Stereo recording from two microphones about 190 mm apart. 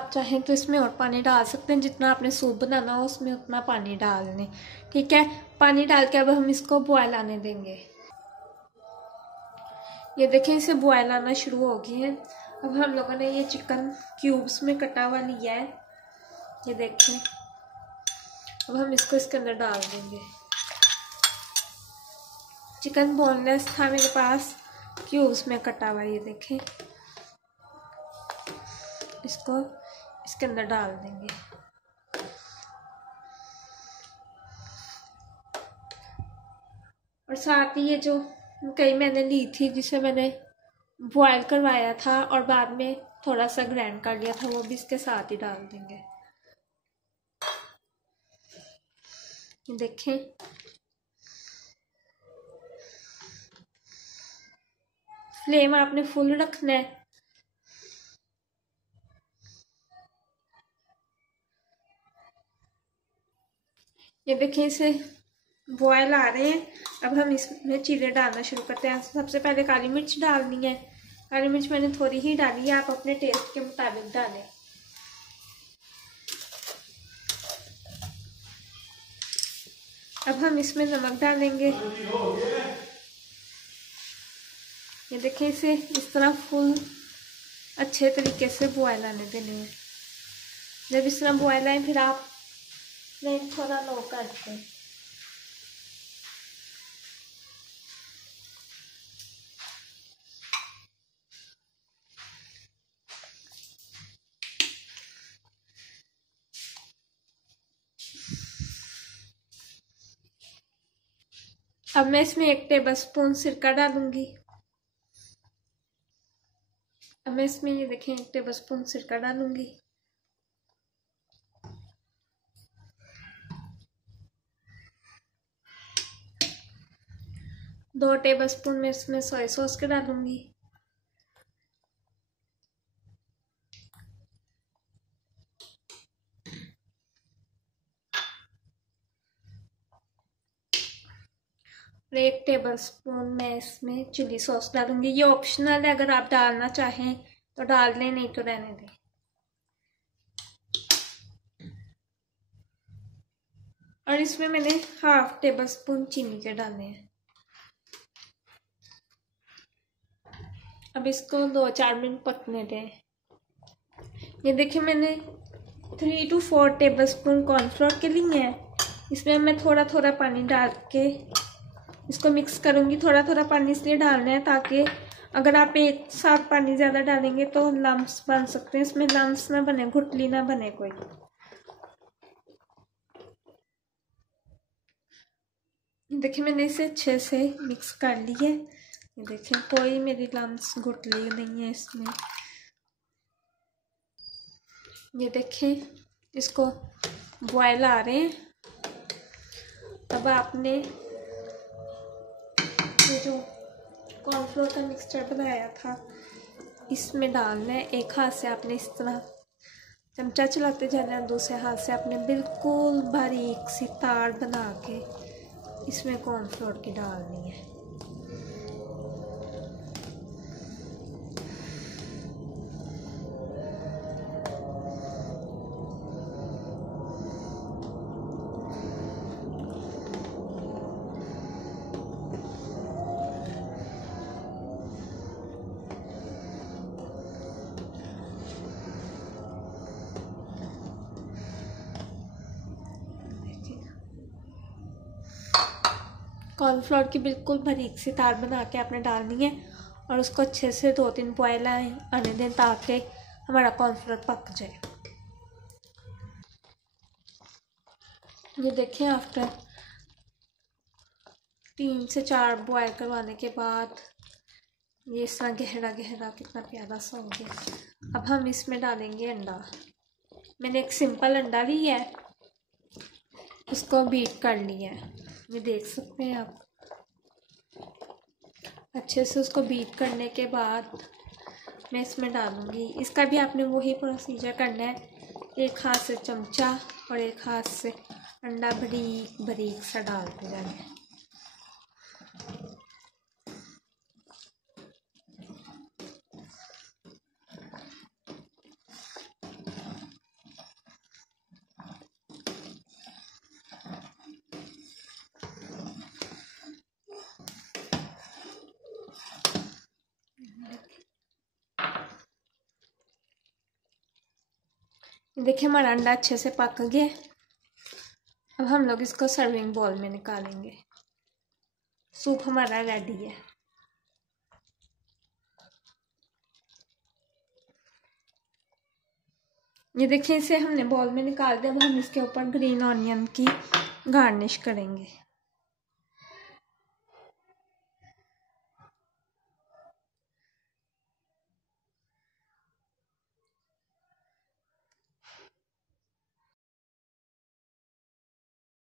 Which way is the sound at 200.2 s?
45° right (ahead or behind).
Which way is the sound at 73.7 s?
65° right (ahead or behind).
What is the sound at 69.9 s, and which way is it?
A woman's voice, 45° right (ahead or behind).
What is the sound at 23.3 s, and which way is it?
A woman's voice, 55° right (ahead or behind).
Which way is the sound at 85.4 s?
45° right (ahead or behind).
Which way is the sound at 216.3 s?
50° right (ahead or behind).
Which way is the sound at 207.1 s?
50° right (ahead or behind).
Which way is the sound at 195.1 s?
40° right (ahead or behind).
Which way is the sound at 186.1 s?
40° right (ahead or behind).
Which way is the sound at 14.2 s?
55° right (ahead or behind).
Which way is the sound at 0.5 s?
55° right (ahead or behind).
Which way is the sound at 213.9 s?
50° right (ahead or behind).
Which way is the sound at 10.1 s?
40° right (ahead or behind).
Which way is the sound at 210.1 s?
55° right (ahead or behind).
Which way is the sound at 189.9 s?
55° right (ahead or behind).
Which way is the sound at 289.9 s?
60° right (ahead or behind).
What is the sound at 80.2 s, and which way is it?
A woman's voice, 50° right (ahead or behind).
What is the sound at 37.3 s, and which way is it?
A woman's voice, 65° right (ahead or behind).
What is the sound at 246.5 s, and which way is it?
A woman's voice, 40° right (ahead or behind).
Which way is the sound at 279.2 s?
45° right (ahead or behind).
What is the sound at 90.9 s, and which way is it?
A woman's voice, 50° right (ahead or behind).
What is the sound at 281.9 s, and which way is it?
A woman's voice, 45° right (ahead or behind).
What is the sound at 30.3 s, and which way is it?
A woman's voice, 55° right (ahead or behind).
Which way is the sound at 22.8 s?
55° right (ahead or behind).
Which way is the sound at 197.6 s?
50° right (ahead or behind).